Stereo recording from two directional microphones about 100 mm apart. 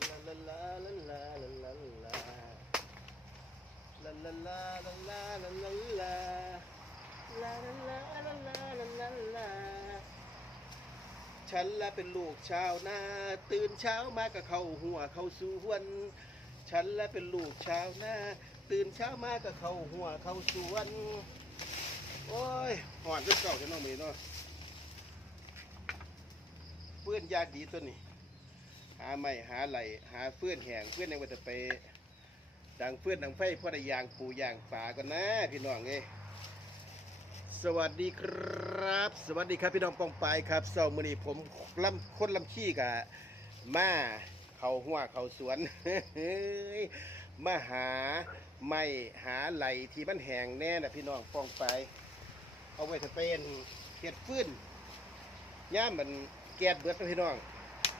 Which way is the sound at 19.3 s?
20° left (ahead or behind).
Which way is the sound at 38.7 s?
5° right (ahead or behind).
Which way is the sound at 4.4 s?
10° left (ahead or behind).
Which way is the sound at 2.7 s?
5° right (ahead or behind).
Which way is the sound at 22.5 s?
10° left (ahead or behind).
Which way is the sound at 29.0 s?
10° right (ahead or behind).